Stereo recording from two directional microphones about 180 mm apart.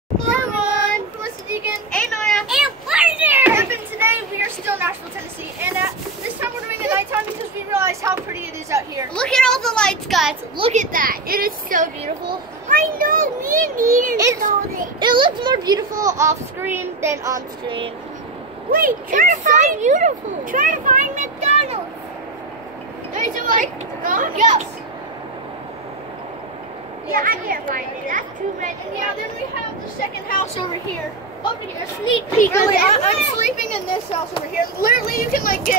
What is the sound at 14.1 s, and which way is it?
A woman's voice, 20° right (ahead or behind).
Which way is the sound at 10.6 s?
40° right (ahead or behind).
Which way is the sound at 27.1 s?
50° right (ahead or behind).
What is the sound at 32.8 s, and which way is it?
Speech, 35° left (ahead or behind).